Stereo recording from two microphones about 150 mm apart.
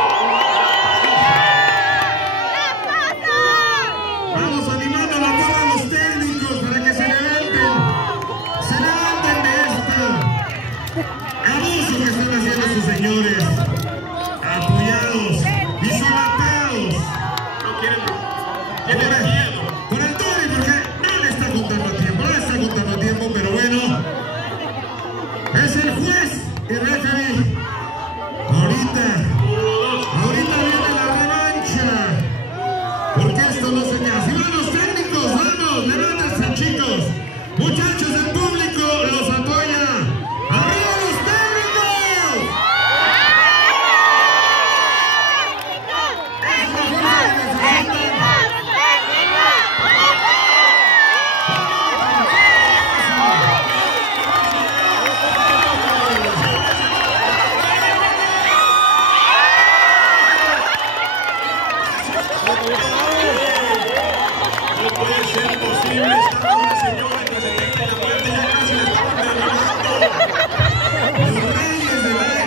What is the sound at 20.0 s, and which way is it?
Music, 50° left (ahead or behind).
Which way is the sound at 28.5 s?
50° left (ahead or behind).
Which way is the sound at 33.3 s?
50° left (ahead or behind).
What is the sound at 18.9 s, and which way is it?
Speech, 50° left (ahead or behind).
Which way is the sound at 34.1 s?
45° left (ahead or behind).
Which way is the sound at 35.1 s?
50° left (ahead or behind).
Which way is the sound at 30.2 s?
50° left (ahead or behind).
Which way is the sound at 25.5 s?
50° left (ahead or behind).